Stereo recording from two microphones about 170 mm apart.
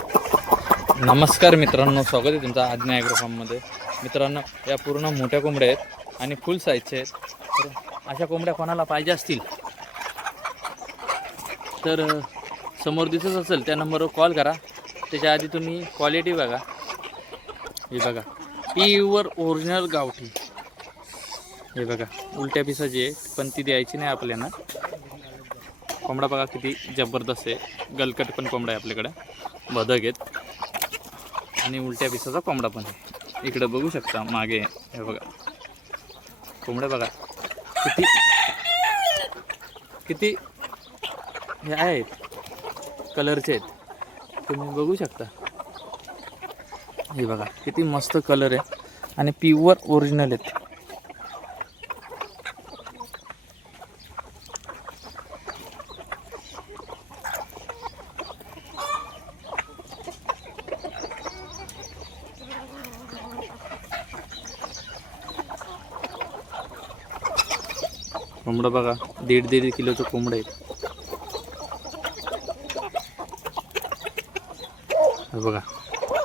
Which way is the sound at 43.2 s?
15° right (ahead or behind).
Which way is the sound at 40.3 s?
45° right (ahead or behind).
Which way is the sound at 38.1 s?
10° left (ahead or behind).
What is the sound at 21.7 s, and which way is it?
Speech, centre (ahead or behind).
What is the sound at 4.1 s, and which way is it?
Speech, centre (ahead or behind).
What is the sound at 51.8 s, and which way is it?
Frog, 50° right (ahead or behind).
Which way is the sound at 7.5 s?
15° right (ahead or behind).